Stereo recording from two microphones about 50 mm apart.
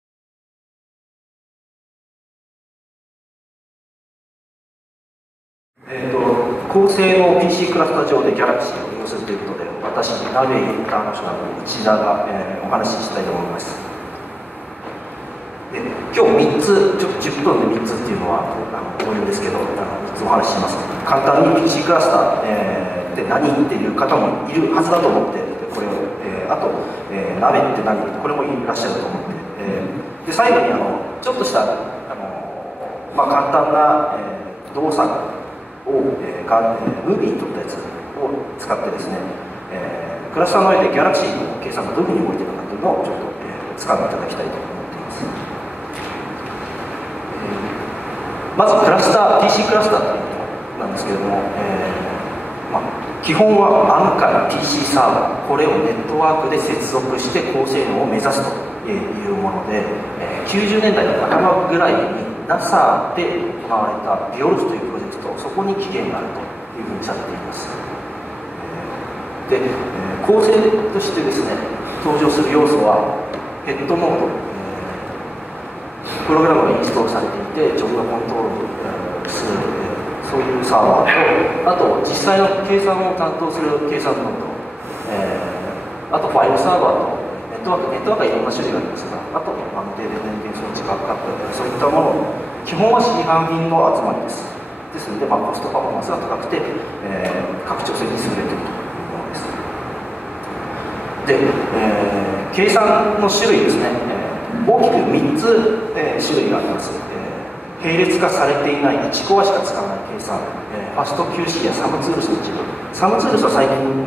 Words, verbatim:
えーと、高性能 ピーシー クラスター上でギャラクシーを利用するということで、私、ナベインターナショナル内田が、えー、お話ししたいと思います。で今日みっつ、ちょっとじゅっぷんでみっつっていうのはあの多いんですけど、あのみっつお話しします。簡単に ピーシー クラスター、えー、って何っていう方もいるはずだと思って、これを、えー、あと、えー、ナベって何これもいらっしゃると思って、えー、で最後にあのちょっとしたあの、まあ、簡単な、えー、動作を、えーがえー、ムービーに撮ったやつを使ってですね、えー、クラスターの上でギャラクシーの計算がどういうふうに動いているかというのをちょっと、えー、使っていただきたいと思っています。えー、まずクラスター ピーシー クラスターということなんですけれども、えーまあ、基本はマンから ピーシー サーバー、これをネットワークで接続して高性能を目指すというもので、えー、きゅうじゅうねんだいの半ばぐらいに ナサ で行われたビオルフというプロジェクト、そこに起源があるというふうにされています。で、構成としてですね、登場する要素はヘッドモード、プログラムがインストールされていてジョブがコントロールするそういうサーバーと、あと実際の計算を担当する計算ノード、えー、あとファイルサーバーとネットワーク、ネットワークはいろんな種類がありますが、あと安定で電源装置、バックアップ、そういったもの、基本は市販品の集まりです。ですので、まあ、コストパフォーマンスが高くて、えー、拡張性に優れているというものです。で、えー、計算の種類ですね、えー、大きくみっつ、えー、種類があります。えー、並列化されていないいちコアしか使わない計算、えー、ファスト キューシー やサムツールスの一部、サムツールスは最近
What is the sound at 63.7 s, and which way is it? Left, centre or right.
A man's voice, centre.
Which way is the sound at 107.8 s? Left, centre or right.
Left.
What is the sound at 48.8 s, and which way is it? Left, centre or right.
A man's voice, left.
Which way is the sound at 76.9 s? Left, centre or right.
Left.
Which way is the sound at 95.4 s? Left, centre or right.
Left.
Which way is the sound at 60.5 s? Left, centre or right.
Left.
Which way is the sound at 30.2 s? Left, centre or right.
Left.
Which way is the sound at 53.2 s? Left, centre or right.
Left.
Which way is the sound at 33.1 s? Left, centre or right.
Left.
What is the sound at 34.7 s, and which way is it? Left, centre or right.
A man's voice, left.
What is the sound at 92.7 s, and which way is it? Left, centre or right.
A man's voice, left.